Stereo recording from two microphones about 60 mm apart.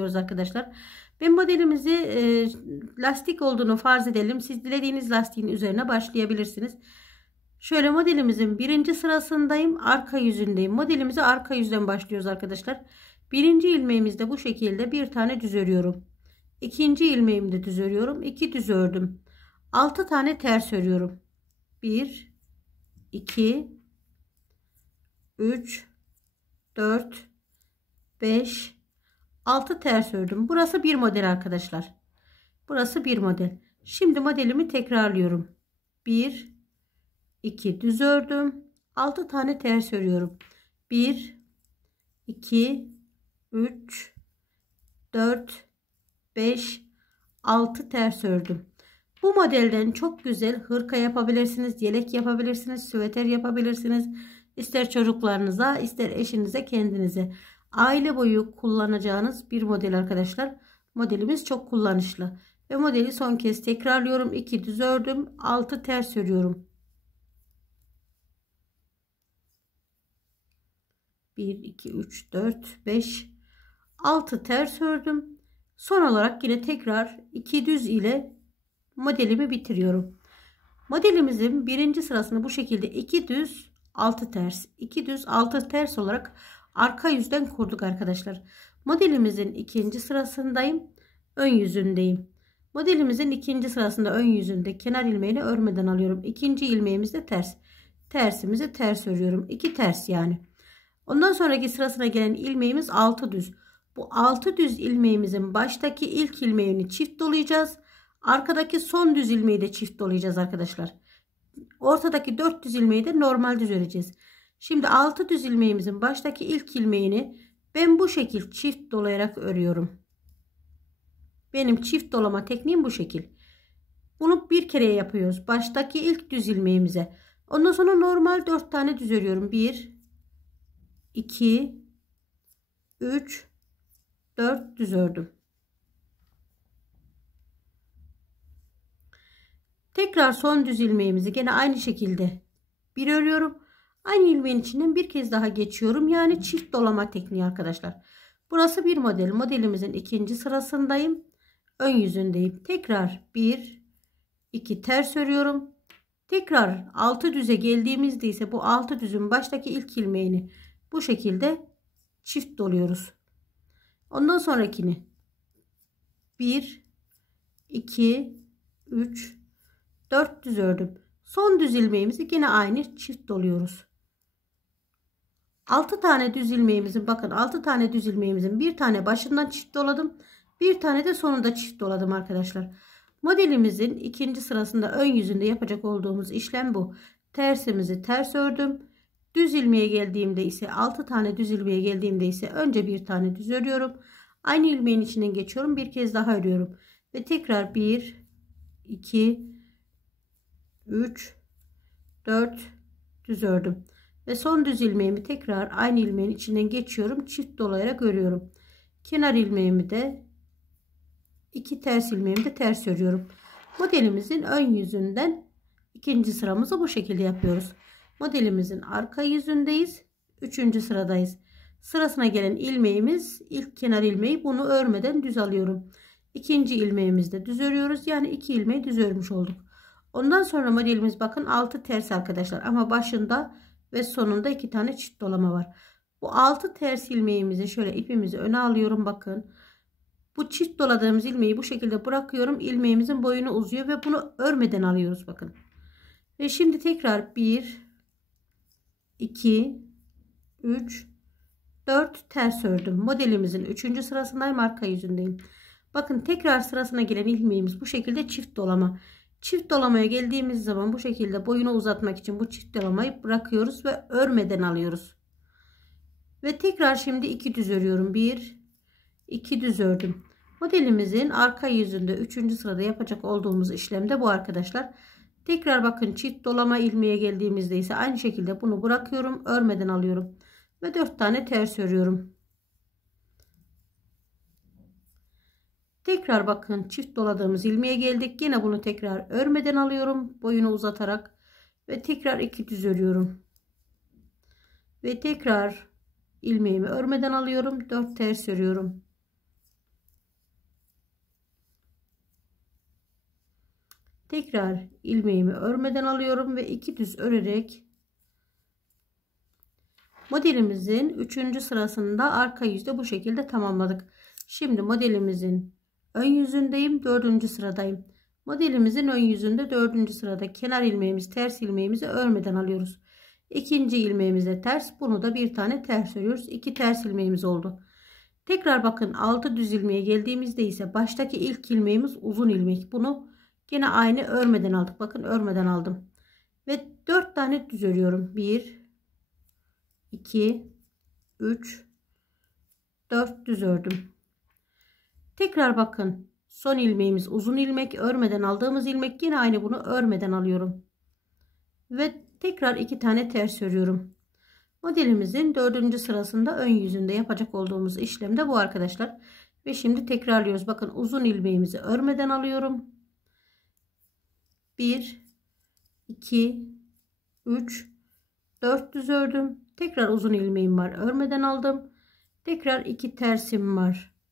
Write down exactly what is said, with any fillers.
arkadaşlar. Ve modelimizi e, lastik olduğunu farz edelim. Siz dilediğiniz lastiğin üzerine başlayabilirsiniz. Şöyle modelimizin birinci sırasındayım. Arka yüzündeyim. Modelimizi arka yüzden başlıyoruz arkadaşlar. Birinci ilmeğimizde bu şekilde bir tane düz örüyorum. İkinci ilmeğimde düz örüyorum. iki düz ördüm. altı tane ters örüyorum. bir, iki, üç, dört, beş, altı ters ördüm. Burası bir model arkadaşlar. Burası bir model. Şimdi modelimi tekrarlıyorum. bir, iki düz ördüm. altı tane ters örüyorum. bir, iki, üç, dört, beş, altı ters ördüm. Bu modelden çok güzel hırka yapabilirsiniz, yelek yapabilirsiniz, süveter yapabilirsiniz. İster çocuklarınıza, ister eşinize, kendinize. Aile boyu kullanacağınız bir model arkadaşlar. Modelimiz çok kullanışlı. Ve modeli son kez tekrarlıyorum. iki düz ördüm, altı ters örüyorum. bir, iki, üç, dört, beş, altı ters ördüm. Son olarak yine tekrar iki düz ile modelimi bitiriyorum. Modelimizin birinci sırasını bu şekilde iki düz, altı ters, iki düz, altı ters olarak arka yüzden kurduk arkadaşlar. Modelimizin ikinci sırasındayım. Ön yüzündeyim. Modelimizin ikinci sırasında ön yüzünde kenar ilmeğini örmeden alıyorum. İkinci ilmeğimizde ters. Tersimizi ters örüyorum. iki ters yani. Ondan sonraki sırasına gelen ilmeğimiz altı düz. Bu altı düz ilmeğimizin baştaki ilk ilmeğini çift dolayacağız. Arkadaki son düz ilmeği de çift dolayacağız arkadaşlar. Ortadaki dört düz ilmeği de normal düz öreceğiz. Şimdi altı düz ilmeğimizin baştaki ilk ilmeğini ben bu şekil çift dolayarak örüyorum. Benim çift dolama tekniğim bu şekil. Bunu bir kere yapıyoruz. Baştaki ilk düz ilmeğimize. Ondan sonra normal dört tane düz örüyorum. bir, iki, üç, dört düz ördüm. Tekrar son düz ilmeğimizi gene aynı şekilde bir örüyorum. Aynı ilmeğin içinden bir kez daha geçiyorum. Yani çift dolama tekniği arkadaşlar. Burası bir model. Modelimizin ikinci sırasındayım. Ön yüzündeyim. Tekrar bir, iki ters örüyorum. Tekrar altı düze geldiğimizde ise bu altı düzün baştaki ilk ilmeğini bu şekilde çift doluyoruz. Ondan sonrakini bir, iki, üç, dört düz ördüm. Son düz ilmeğimizi yine aynı çift doluyoruz. altı tane düz ilmeğimizin bakın altı tane düz ilmeğimizin bir tane başından çift doladım. Bir tane de sonunda çift doladım arkadaşlar. Modelimizin ikinci sırasında ön yüzünde yapacak olduğumuz işlem bu. Tersimizi ters ördüm. Düz ilmeğe geldiğimde ise altı tane düz ilmeğe geldiğimde ise önce bir tane düz örüyorum. Aynı ilmeğin içinden geçiyorum. Bir kez daha örüyorum. Ve tekrar bir, iki, üç, dört düz ördüm. Ve son düz ilmeğimi tekrar aynı ilmeğin içinden geçiyorum. Çift dolayarak örüyorum. Kenar ilmeğimi de iki ters ilmeğimi de ters örüyorum. Modelimizin ön yüzünden ikinci sıramızı bu şekilde yapıyoruz. Modelimizin arka yüzündeyiz. Üçüncü sıradayız. Sırasına gelen ilmeğimiz ilk kenar ilmeği, bunu örmeden düz alıyorum. İkinci ilmeğimizde düz örüyoruz. Yani iki ilmeği düz örmüş olduk. Ondan sonra modelimiz bakın altı ters arkadaşlar. Ama başında ve sonunda iki tane çift dolama var. Bu altı ters ilmeğimizi şöyle ipimizi öne alıyorum bakın. Bu çift doladığımız ilmeği bu şekilde bırakıyorum. İlmeğimizin boyunu uzuyor ve bunu örmeden alıyoruz bakın. Ve şimdi tekrar bir, iki, üç, dört ters ördüm. Modelimizin üçüncü sırasındayım, arka yüzündeyim. Bakın tekrar sırasına gelen ilmeğimiz bu şekilde çift dolama. Çift dolamaya geldiğimiz zaman bu şekilde boyunu uzatmak için bu çift dolamayı bırakıyoruz ve örmeden alıyoruz. Ve tekrar şimdi iki düz örüyorum. bir, iki düz ördüm. Modelimizin arka yüzünde üçüncü sırada yapacak olduğumuz işlem de bu arkadaşlar. Tekrar bakın çift dolama ilmeğe geldiğimizde ise aynı şekilde bunu bırakıyorum, örmeden alıyorum ve dört tane ters örüyorum. Tekrar bakın çift doladığımız ilmeğe geldik. Yine bunu tekrar örmeden alıyorum, boyunu uzatarak ve tekrar iki düz örüyorum. Ve tekrar ilmeğimi örmeden alıyorum, dört ters örüyorum. Tekrar ilmeğimi örmeden alıyorum ve iki düz örerek modelimizin üçüncü sırasında arka yüzde bu şekilde tamamladık. Şimdi modelimizin ön yüzündeyim, dördüncü sıradayım. Modelimizin ön yüzünde dördüncü sırada kenar ilmeğimiz, ters ilmeğimizi örmeden alıyoruz. İkinci ilmeğimize ters, bunu da bir tane ters örüyoruz. iki ters ilmeğimiz oldu. Tekrar bakın altı düz ilmeğe geldiğimizde ise baştaki ilk ilmeğimiz uzun ilmek. Bunu yine aynı örmeden aldık. Bakın örmeden aldım. Ve dört tane düz örüyorum. bir, iki, üç, dört düz ördüm. Tekrar bakın son ilmeğimiz uzun ilmek, örmeden aldığımız ilmek, yine aynı bunu örmeden alıyorum. Ve tekrar iki tane ters örüyorum. Modelimizin dördüncü sırasında ön yüzünde yapacak olduğumuz işlem de bu arkadaşlar. Ve şimdi tekrarlıyoruz. Bakın uzun ilmeğimizi örmeden alıyorum. bir, iki, üç, dört düz ördüm. Tekrar uzun ilmeğim var, örmeden aldım. Tekrar iki tersim var,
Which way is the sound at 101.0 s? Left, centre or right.
Right.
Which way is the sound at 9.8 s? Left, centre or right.
Right.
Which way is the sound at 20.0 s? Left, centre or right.
Centre.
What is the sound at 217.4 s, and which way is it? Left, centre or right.
A woman's voice, right.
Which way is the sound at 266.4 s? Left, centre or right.
Right.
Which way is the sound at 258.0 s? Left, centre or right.
Right.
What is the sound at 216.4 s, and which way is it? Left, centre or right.
Speech, right.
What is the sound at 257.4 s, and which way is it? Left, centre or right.
Speech, right.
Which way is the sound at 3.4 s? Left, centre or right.
Right.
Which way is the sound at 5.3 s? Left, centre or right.
Right.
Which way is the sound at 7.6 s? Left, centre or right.
Right.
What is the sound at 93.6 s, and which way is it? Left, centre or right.
Speech, right.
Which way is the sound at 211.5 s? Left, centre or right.
Right.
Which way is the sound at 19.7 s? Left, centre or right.
Right.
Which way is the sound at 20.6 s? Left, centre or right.
Right.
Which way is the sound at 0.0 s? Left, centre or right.
Right.